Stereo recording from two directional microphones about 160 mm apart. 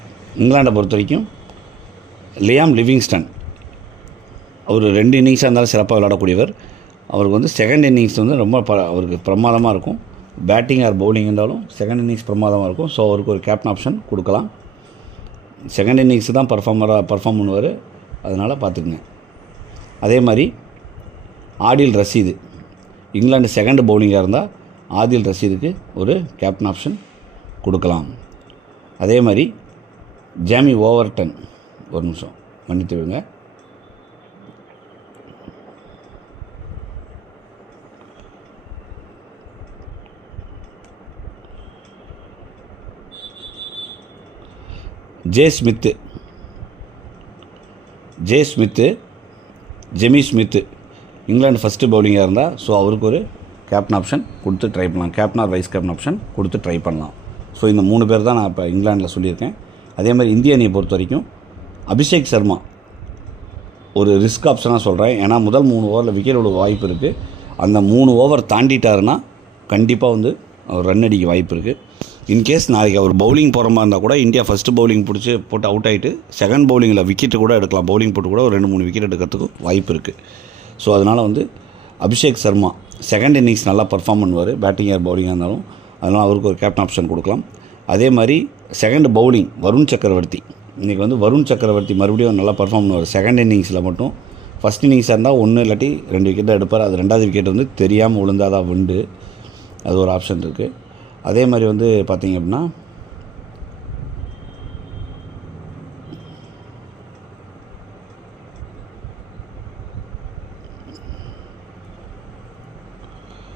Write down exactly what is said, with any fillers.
இங்கிலாண்டை பொறுத்த வரைக்கும் Liam Livingstone அவர் ரெண்டு இன்னிங்ஸாக இருந்தாலும் சிறப்பாக விளையாடக்கூடியவர். அவருக்கு வந்து செகண்ட் இன்னிங்ஸ் வந்து ரொம்ப ப அவருக்கு பிரமாதமாக இருக்கும். பேட்டிங் ஆர் பவுலிங் இருந்தாலும் செகண்ட் இன்னிங்ஸ் பிரமாதமாக இருக்கும். ஸோ அவருக்கு ஒரு கேப்டன் ஆப்ஷன் கொடுக்கலாம். செகண்ட் இன்னிங்ஸ் தான் பர்ஃபார்மராக பர்ஃபார்ம் பண்ணுவார், அதனால் பார்த்துக்குங்க. அதே மாதிரி ஆடில் ரஷீது இங்கிலாந்து செகண்ட் பவுலிங்காக இருந்தால் ஆதில் ரஷீதுக்கு ஒரு கேப்டன் ஆப்ஷன் கொடுக்கலாம். அதே மாதிரி ஜேமி ஓவர்டன் ஒரு நிமிஷம் மன்னித்து விடுங்க. J Smith J Smith Jamie Smith England first பவுலிங்காக இருந்தால் ஸோ அவருக்கு ஒரு கேப்டன் ஆப்ஷன் கொடுத்து ட்ரை பண்ணலாம். Captain R vice captain option கொடுத்து ட்ரை பண்ணலாம். ஸோ இந்த மூணு பேர் தான் நான் இப்போ இங்கிலாண்டில் சொல்லியிருக்கேன். அதே மாதிரி இந்திய அணியை பொறுத்த வரைக்கும் அபிஷேக் சர்மா ஒரு ரிஸ்க் ஆப்ஷனாக சொல்கிறேன். ஏன்னா முதல் மூணு ஓவரில் விக்கெட் விட வாய்ப்பு இருக்குது. அந்த மூணு ஓவர் தாண்டிட்டாருன்னா கண்டிப்பாக வந்து அவர் ரன் அடிக்க வாய்ப்பு இருக்குது. இன்கேஸ் நாளைக்கு அவர் பவுலிங் போகிற மாதிரி இருந்தால் கூட இந்தியா ஃபஸ்ட்டு பவுலிங் பிடிச்சி போட்டு அவுட் ஆகிட்டு செகண்ட் பவுலிங்கில் விக்கெட்டு கூட எடுக்கலாம். பவுலிங் போட்டு கூட ஒரு ரெண்டு மூணு விக்கெட் எடுக்கிறதுக்கு வாய்ப்பு இருக்குது. ஸோ அதனால் வந்து அபிஷேக் சர்மா செகண்ட் இன்னிங்ஸ் நல்லா பர்ஃபார்ம் பண்ணுவார், பேட்டிங் ஆர் பவுலிங்காக இருந்தாலும். அதனால் அவருக்கு ஒரு கேப்டன் ஆப்ஷன் கொடுக்கலாம். அதே மாதிரி செகண்ட் பவுலிங் வருண் சக்கரவர்த்தி இன்றைக்கி வந்து வருண் சக்கரவர்த்தி மறுபடியும் நல்லா பர்ஃபார்ம் பண்ணுவார். செகண்ட் இன்னிங்ஸில் மட்டும் ஃபஸ்ட் இன்னிங்ஸாக இருந்தால் ஒன்று இல்லாட்டி ரெண்டு விக்கெட் தான் எடுப்பார். அது ரெண்டாவது விக்கெட் வந்து தெரியாமல் விழுந்தால் தான் விண்டு, அது ஒரு ஆப்ஷன் இருக்குது. அதே மாதிரி வந்து பார்த்திங்க அப்படின்னா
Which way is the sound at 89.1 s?
25° right (ahead or behind).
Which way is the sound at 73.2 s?
90° right.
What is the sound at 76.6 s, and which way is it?
Speech, 55° right (ahead or behind).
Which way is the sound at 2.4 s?
45° right (ahead or behind).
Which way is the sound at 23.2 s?
40° right (ahead or behind).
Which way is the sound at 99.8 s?
35° right (ahead or behind).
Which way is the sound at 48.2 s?
40° right (ahead or behind).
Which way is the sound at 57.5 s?
20° right (ahead or behind).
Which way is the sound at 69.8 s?
35° right (ahead or behind).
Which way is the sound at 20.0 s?
45° right (ahead or behind).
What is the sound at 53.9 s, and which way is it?
A man's voice, centre (ahead or behind).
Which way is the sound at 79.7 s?
40° right (ahead or behind).